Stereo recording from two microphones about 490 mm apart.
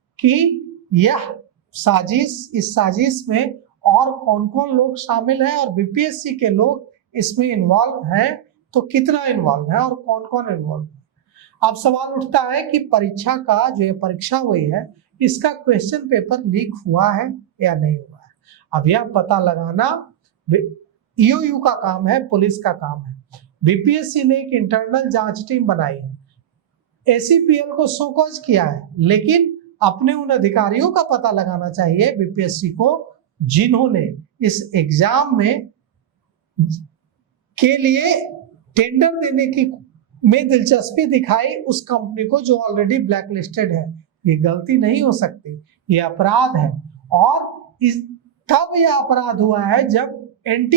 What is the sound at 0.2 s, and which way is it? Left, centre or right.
A woman's voice, right.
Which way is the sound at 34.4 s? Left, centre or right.
Right.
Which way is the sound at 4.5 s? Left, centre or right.
Right.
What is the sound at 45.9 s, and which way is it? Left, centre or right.
Speech, right.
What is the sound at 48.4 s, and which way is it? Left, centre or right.
Speech, right.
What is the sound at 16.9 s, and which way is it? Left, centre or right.
A woman's voice, right.